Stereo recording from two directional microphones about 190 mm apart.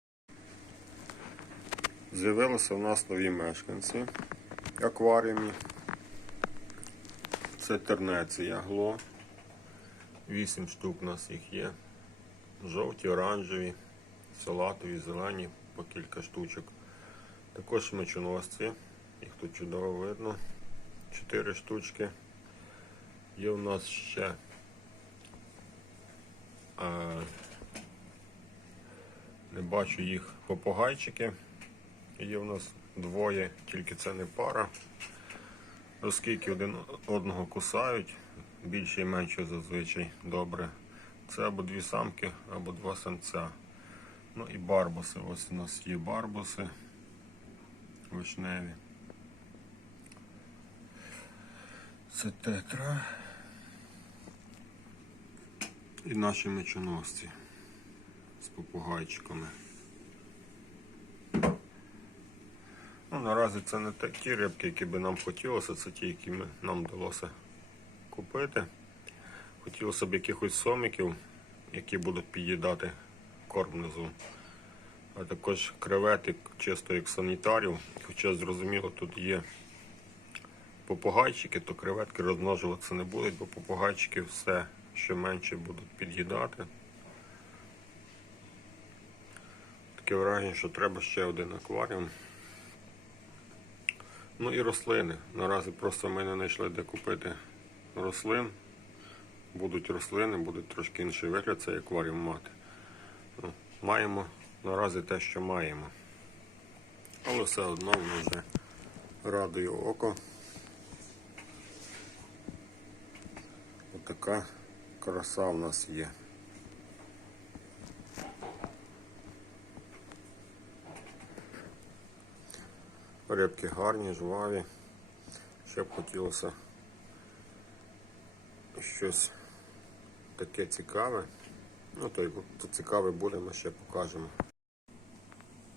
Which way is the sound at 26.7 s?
20° right (ahead or behind).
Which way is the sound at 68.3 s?
25° right (ahead or behind).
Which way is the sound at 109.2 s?
15° right (ahead or behind).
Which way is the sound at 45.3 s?
20° right (ahead or behind).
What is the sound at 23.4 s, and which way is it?
Speech, 25° right (ahead or behind).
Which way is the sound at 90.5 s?
20° right (ahead or behind).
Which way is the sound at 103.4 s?
20° right (ahead or behind).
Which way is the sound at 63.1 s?
15° right (ahead or behind).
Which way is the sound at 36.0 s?
20° right (ahead or behind).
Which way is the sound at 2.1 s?
15° right (ahead or behind).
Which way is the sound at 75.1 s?
25° right (ahead or behind).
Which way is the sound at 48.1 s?
20° right (ahead or behind).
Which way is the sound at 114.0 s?
15° right (ahead or behind).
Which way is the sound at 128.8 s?
15° right (ahead or behind).